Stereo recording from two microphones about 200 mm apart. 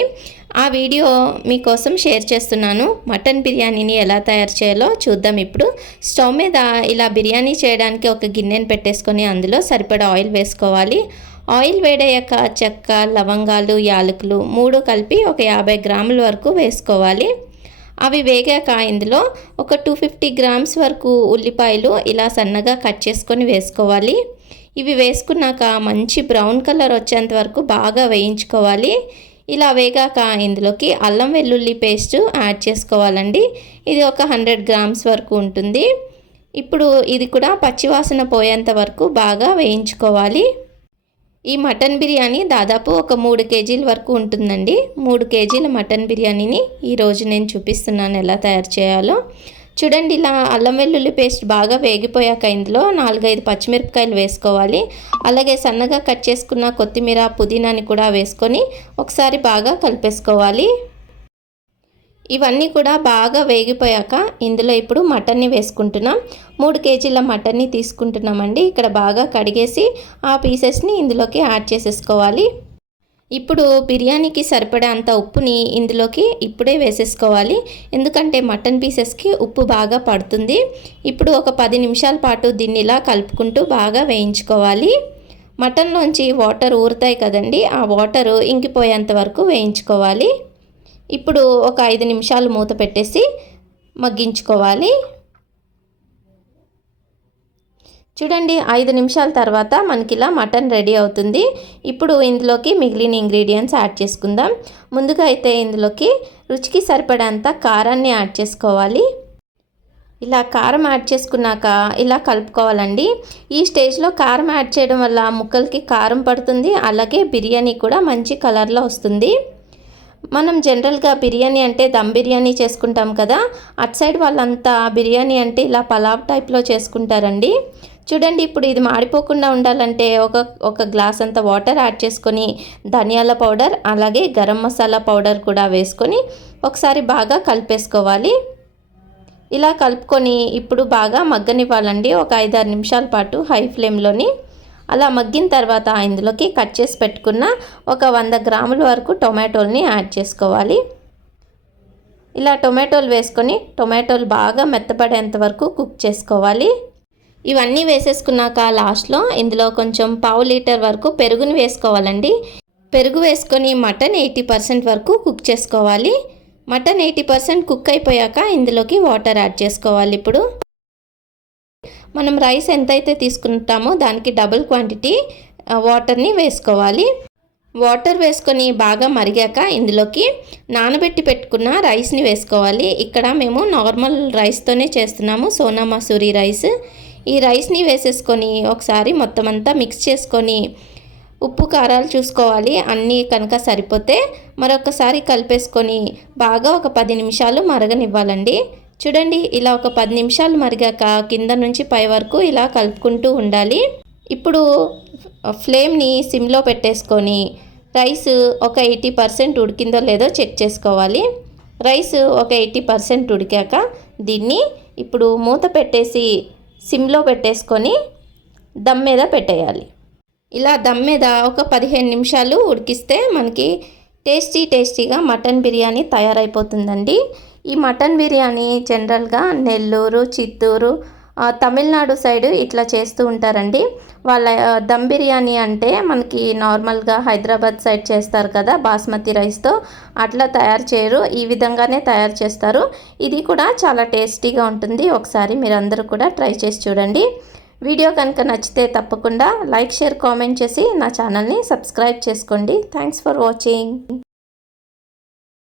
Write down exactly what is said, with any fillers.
ఆ వీడియో మీకోసం షేర్ చేస్తున్నాను. మటన్ బిర్యానీని ఎలా తయారు చేయాలో చూద్దాం. ఇప్పుడు స్టవ్ మీద ఇలా బిర్యానీ చేయడానికి ఒక గిన్నెని పెట్టేసుకొని అందులో సరిపడా ఆయిల్ వేసుకోవాలి. ఆయిల్ వేడయ్యాక చెక్క, లవంగాలు, యాలకులు మూడు కలిపి ఒక యాభై గ్రాముల వరకు వేసుకోవాలి. అవి వేగాక ఇందులో ఒక టూ ఫిఫ్టీ గ్రామ్స్ వరకు ఉల్లిపాయలు ఇలా సన్నగా కట్ చేసుకొని వేసుకోవాలి. ఇవి వేసుకున్నాక మంచి బ్రౌన్ కలర్ వచ్చేంత వరకు బాగా వేయించుకోవాలి. ఇలా వేగాక ఇందులోకి అల్లం వెల్లుల్లి పేస్ట్ యాడ్ చేసుకోవాలండి. ఇది ఒక హండ్రెడ్ గ్రామ్స్ వరకు ఉంటుంది. ఇప్పుడు ఇది కూడా పచ్చివాసన పోయేంత వరకు బాగా వేయించుకోవాలి. ఈ మటన్ బిర్యానీ దాదాపు ఒక మూడు కేజీల వరకు ఉంటుందండి. మూడు కేజీల మటన్ బిర్యానీని ఈరోజు నేను చూపిస్తున్నాను ఎలా తయారు చేయాలో. చూడండి, ఇలా అల్లం వెల్లుల్లి పేస్ట్ బాగా వేగిపోయాక ఇందులో నాలుగైదు పచ్చిమిరపకాయలు వేసుకోవాలి. అలాగే సన్నగా కట్ చేసుకున్న కొత్తిమీర, పుదీనాని కూడా వేసుకొని ఒకసారి బాగా కలిపేసుకోవాలి. ఇవన్నీ కూడా బాగా వేగిపోయాక ఇందులో ఇప్పుడు మటన్ని వేసుకుంటున్నాం. మూడు కేజీల మటన్ని తీసుకుంటున్నామండి. ఇక్కడ బాగా కడిగేసి ఆ పీసెస్ని ఇందులోకి యాడ్ చేసేసుకోవాలి. ఇప్పుడు బిర్యానీకి సరిపడే అంత ఉప్పుని ఇందులోకి ఇప్పుడే వేసేసుకోవాలి, ఎందుకంటే మటన్ పీసెస్కి ఉప్పు బాగా పడుతుంది. ఇప్పుడు ఒక పది నిమిషాల పాటు దీన్ని ఇలా కలుపుకుంటూ బాగా వేయించుకోవాలి. మటన్లోంచి వాటర్ ఊరుతాయి కదండి, ఆ వాటర్ ఇంకిపోయేంత వరకు వేయించుకోవాలి. ఇప్పుడు ఒక ఐదు నిమిషాలు మూత పెట్టేసి మగ్గించుకోవాలి. చూడండి, ఐదు నిమిషాల తర్వాత మనకి ఇలా మటన్ రెడీ అవుతుంది. ఇప్పుడు ఇందులోకి మిగిలిన ఇంగ్రీడియంట్స్ యాడ్ చేసుకుందాం. ముందుగా అయితే ఇందులోకి రుచికి సరిపడేంత కారాన్ని యాడ్ చేసుకోవాలి. ఇలా కారం యాడ్ చేసుకున్నాక ఇలా కలుపుకోవాలండి. ఈ స్టేజ్లో కారం యాడ్ చేయడం వల్ల ముక్కలకి కారం పడుతుంది, అలాగే బిర్యానీ కూడా మంచి కలర్లో వస్తుంది. మనం జనరల్గా బిర్యానీ అంటే దమ్ బిర్యానీ చేసుకుంటాం కదా, అటు సైడ్ వాళ్ళంతా బిర్యానీ అంటే ఇలా పలావ్ టైప్లో చేసుకుంటారండి. చూడండి, ఇప్పుడు ఇది మాడిపోకుండా ఉండాలంటే ఒక ఒక గ్లాస్ అంత వాటర్ యాడ్ చేసుకొని ధనియాల పౌడర్ అలాగే గరం మసాలా పౌడర్ కూడా వేసుకొని ఒకసారి బాగా కలిపేసుకోవాలి. ఇలా కలుపుకొని ఇప్పుడు బాగా మగ్గనివ్వాలండి ఒక ఐదారు నిమిషాల పాటు హై ఫ్లేమ్లోని. అలా మగ్గిన తర్వాత ఇందులోకి కట్ చేసి పెట్టుకున్న ఒక వంద గ్రాముల వరకు టొమాటోల్ని యాడ్ చేసుకోవాలి. ఇలా టొమాటోలు వేసుకొని టొమాటోలు బాగా మెత్తపడేంత వరకు కుక్ చేసుకోవాలి. ఇవన్నీ వేసేసుకున్నాక లాస్ట్లో ఇందులో కొంచెం పావు లీటర్ వరకు పెరుగుని వేసుకోవాలండి. పెరుగు వేసుకొని మటన్ ఎయిటీ పర్సెంట్ వరకు కుక్ చేసుకోవాలి. మటన్ ఎయిటీ పర్సెంట్ కుక్ అయిపోయాక ఇందులోకి వాటర్ యాడ్ చేసుకోవాలి. ఇప్పుడు మనం రైస్ ఎంతైతే తీసుకుంటామో దానికి డబుల్ క్వాంటిటీ వాటర్ని వేసుకోవాలి. వాటర్ వేసుకొని బాగా మరిగాక ఇందులోకి నానబెట్టి పెట్టుకున్న రైస్ని వేసుకోవాలి. ఇక్కడ మేము నార్మల్ రైస్తోనే చేస్తున్నాము, సోనా మసూరి రైస్. ఈ రైస్ని వేసేసుకొని ఒకసారి మొత్తం అంతా మిక్స్ చేసుకొని ఉప్పు కారాలు చూసుకోవాలి. అన్నీ కనుక సరిపోతే మరొకసారి కలిపేసుకొని బాగా ఒక పది నిమిషాలు మరగనివ్వాలండి. చూడండి, ఇలా ఒక పది నిమిషాలు మరిగాక కింద నుంచి పై వరకు ఇలా కలుపుకుంటూ ఉండాలి. ఇప్పుడు ఫ్లేమ్ని సిమ్లో పెట్టేసుకొని రైస్ ఒక ఎయిటీ పర్సెంట్ ఉడికిందో లేదో చెక్ చేసుకోవాలి. రైస్ ఒక ఎయిటీ పర్సెంట్ ఉడికాక దీన్ని ఇప్పుడు మూత పెట్టేసి సిమ్లో పెట్టేసుకొని దమ్ మీద పెట్టేయాలి. ఇలా దమ్ మీద ఒక పదిహేను నిమిషాలు ఉడికిస్తే మనకి టేస్టీ టేస్టీగా మటన్ బిర్యానీ తయారైపోతుందండి. ఈ మటన్ బిర్యానీ జనరల్గా నెల్లూరు, చిత్తూరు, తమిళనాడు సైడ్ ఇట్లా చేస్తూ ఉంటారండి. వాళ్ళ దమ్ బిర్యానీ అంటే మనకి నార్మల్గా హైదరాబాద్ సైడ్ చేస్తారు కదా బాస్మతి రైస్తో, అట్లా తయారు చేయరు, ఈ విధంగానే తయారు చేస్తారు. ఇది కూడా చాలా టేస్టీగా ఉంటుంది. ఒకసారి మీరు అందరూ కూడా ట్రై చేసి చూడండి. వీడియో కనుక నచ్చితే తప్పకుండా లైక్, షేర్, కామెంట్ చేసి నా ఛానల్ని సబ్స్క్రైబ్ చేసుకోండి. Thanks for watching.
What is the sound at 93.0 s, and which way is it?
A woman's voice, 35° right (ahead or behind).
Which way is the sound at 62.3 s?
40° right (ahead or behind).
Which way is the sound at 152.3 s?
25° right (ahead or behind).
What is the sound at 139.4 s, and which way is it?
A woman's voice, 25° right (ahead or behind).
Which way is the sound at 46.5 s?
40° right (ahead or behind).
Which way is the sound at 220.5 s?
45° right (ahead or behind).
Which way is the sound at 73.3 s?
45° right (ahead or behind).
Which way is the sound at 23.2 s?
45° right (ahead or behind).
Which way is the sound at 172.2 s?
35° right (ahead or behind).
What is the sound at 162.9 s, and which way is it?
A woman's voice, 45° right (ahead or behind).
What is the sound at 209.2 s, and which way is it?
A woman's voice, 35° right (ahead or behind).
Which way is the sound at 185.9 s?
40° right (ahead or behind).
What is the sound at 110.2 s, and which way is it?
A woman's voice, 25° right (ahead or behind).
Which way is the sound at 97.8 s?
30° right (ahead or behind).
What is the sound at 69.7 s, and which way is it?
A woman's voice, 35° right (ahead or behind).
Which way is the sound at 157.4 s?
40° right (ahead or behind).